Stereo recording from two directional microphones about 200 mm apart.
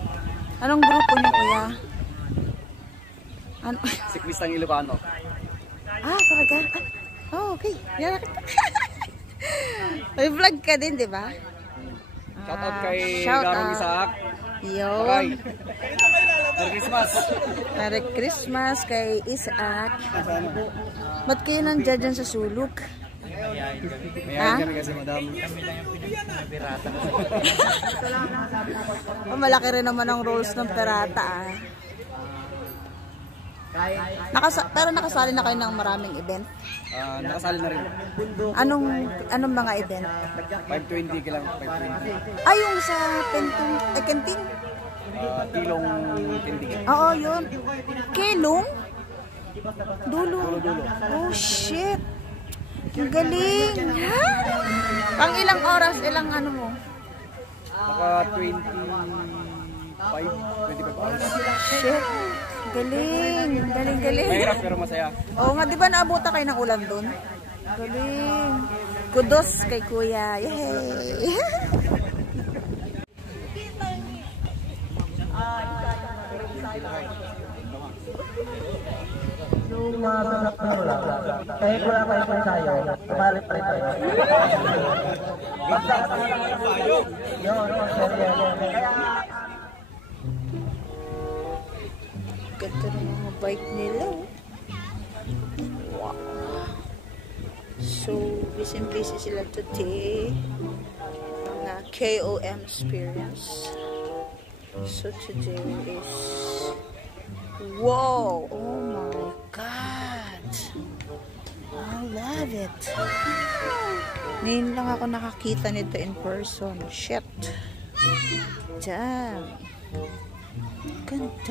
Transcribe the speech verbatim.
Anong grupo niyo, kuya? Ano? Sikwistang Ilocano. Ah, talaga? Ah, oh, okay. Yan. May vlog ka din, di ba? Shout out kay Garong Isaac. Yo. Merry Christmas. Merry Christmas kay Isaac. Ba't kayo nandiyan dyan sa sulok? Mayayain kami kasi, madam. Kami lang yung pinag-pirata. Oh, malaki rin naman ang rolls ng pirata, ah. Nakasa pero nakasali na kayo ng maraming event? Uh, nakasali na rin. Anong anong mga event? five twenty kilang five twenty. Ay, yung sa Pentong, eh, Kenting? Uh, Tilong Kenting. Oo, yun. Kilong? Dulo. Dulo. Oh, shit. Ang galing. Ha? Pang ilang oras, ilang ano mo? Naka twenty-five, twenty-five hours. Shit. Galing, galing, galing. Mahirap pero masaya. Oo nga, di ba naabutan kayo ng ulan doon? Galing. Kudos kay kuya. Yay! Yung mga tanong lang, kahit wala kayo pa tayo, kumalit pa rin tayo. Basta tayo. Yun, seryo. Kaya ganda ng mga bike nila. Wow. So, busy busy sila today. Mga K O M experience. So, today is... Wow! Oh my God! I love it! Ngayon lang ako nakakita nito in person. Shit! Damn! Ganda!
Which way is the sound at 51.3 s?
Centre (ahead or behind).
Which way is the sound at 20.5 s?
45° right (ahead or behind).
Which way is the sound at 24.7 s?
15° left (ahead or behind).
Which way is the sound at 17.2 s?
35° right (ahead or behind).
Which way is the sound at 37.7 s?
50° right (ahead or behind).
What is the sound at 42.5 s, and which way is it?
Speech, centre (ahead or behind).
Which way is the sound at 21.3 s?
20° right (ahead or behind).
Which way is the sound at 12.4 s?
5° left (ahead or behind).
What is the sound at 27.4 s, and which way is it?
A woman's voice, 30° left (ahead or behind).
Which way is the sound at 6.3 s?
15° left (ahead or behind).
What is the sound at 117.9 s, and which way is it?
Children playing, 55° left (ahead or behind).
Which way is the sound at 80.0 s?
5° left (ahead or behind).